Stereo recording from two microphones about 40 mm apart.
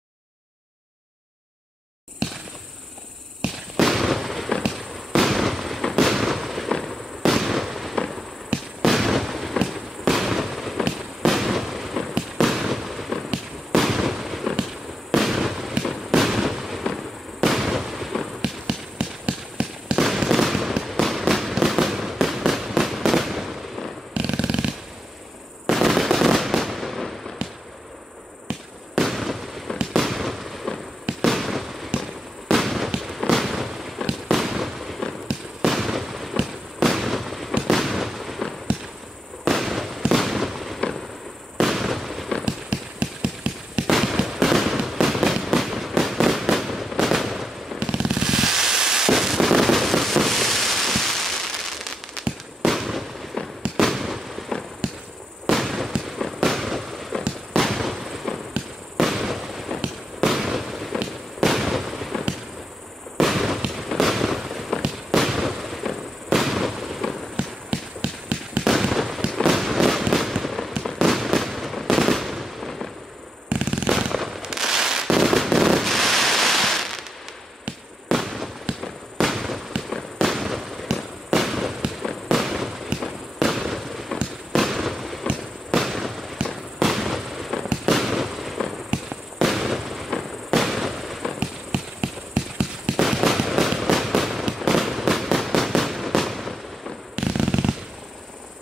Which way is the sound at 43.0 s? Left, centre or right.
Right.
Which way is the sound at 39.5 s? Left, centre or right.
Centre.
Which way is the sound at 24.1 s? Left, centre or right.
Right.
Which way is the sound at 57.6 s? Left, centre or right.
Centre.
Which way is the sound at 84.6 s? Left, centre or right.
Centre.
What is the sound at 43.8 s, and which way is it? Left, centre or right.
Fireworks, centre.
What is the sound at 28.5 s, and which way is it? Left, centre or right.
Fireworks, right.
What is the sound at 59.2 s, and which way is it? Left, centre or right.
Vehicle, centre.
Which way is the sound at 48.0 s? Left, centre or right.
Centre.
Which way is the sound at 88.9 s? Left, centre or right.
Right.